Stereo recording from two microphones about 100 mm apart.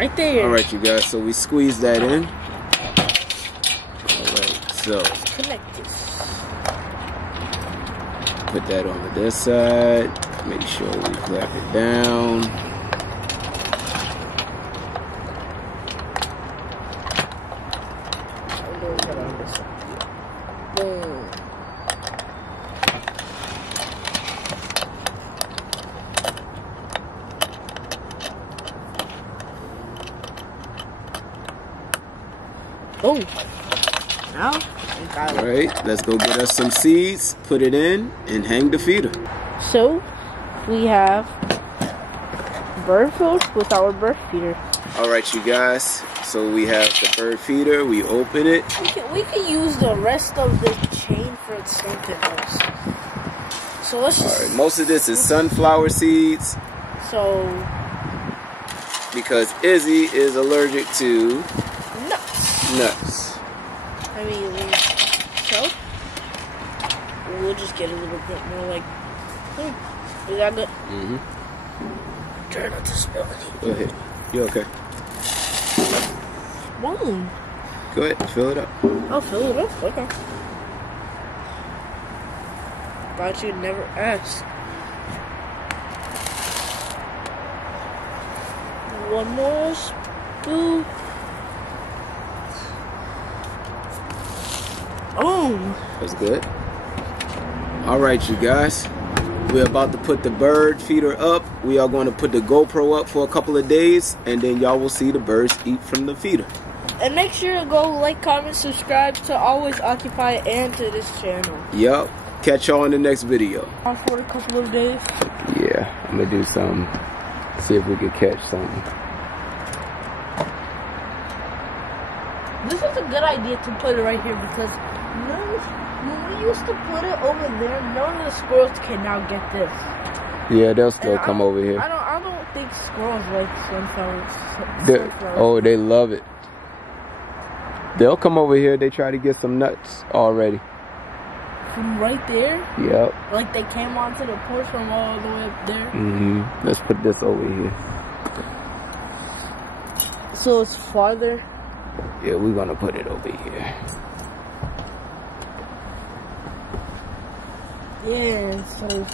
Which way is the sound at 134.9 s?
15° left (ahead or behind).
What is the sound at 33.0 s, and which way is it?
Keys jangling, 20° right (ahead or behind).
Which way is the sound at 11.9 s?
15° right (ahead or behind).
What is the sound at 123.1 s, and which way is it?
Speech, 15° right (ahead or behind).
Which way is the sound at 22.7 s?
15° right (ahead or behind).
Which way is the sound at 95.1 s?
5° right (ahead or behind).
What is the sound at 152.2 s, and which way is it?
Speech, 15° left (ahead or behind).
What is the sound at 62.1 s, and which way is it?
Vehicle, 15° right (ahead or behind).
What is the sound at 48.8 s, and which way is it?
Speech, 20° right (ahead or behind).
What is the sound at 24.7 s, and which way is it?
Typing, 10° right (ahead or behind).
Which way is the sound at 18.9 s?
15° right (ahead or behind).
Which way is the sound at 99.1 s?
10° right (ahead or behind).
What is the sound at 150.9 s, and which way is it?
Speech, 40° right (ahead or behind).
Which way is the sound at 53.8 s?
15° right (ahead or behind).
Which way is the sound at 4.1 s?
15° right (ahead or behind).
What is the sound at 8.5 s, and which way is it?
Speech, 15° right (ahead or behind).